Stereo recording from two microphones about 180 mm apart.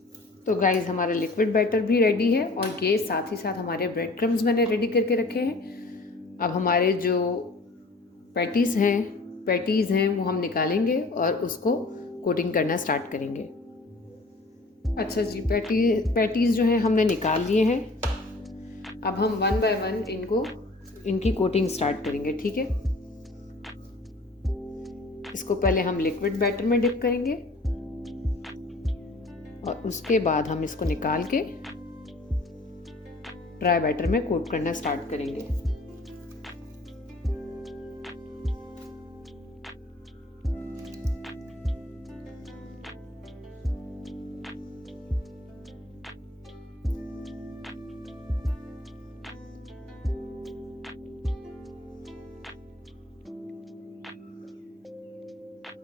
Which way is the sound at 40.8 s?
Centre (ahead or behind).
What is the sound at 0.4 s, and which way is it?
A woman's voice, 45° left (ahead or behind).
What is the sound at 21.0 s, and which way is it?
A woman's voice, 40° left (ahead or behind).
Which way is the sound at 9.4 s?
60° left (ahead or behind).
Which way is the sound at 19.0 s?
60° left (ahead or behind).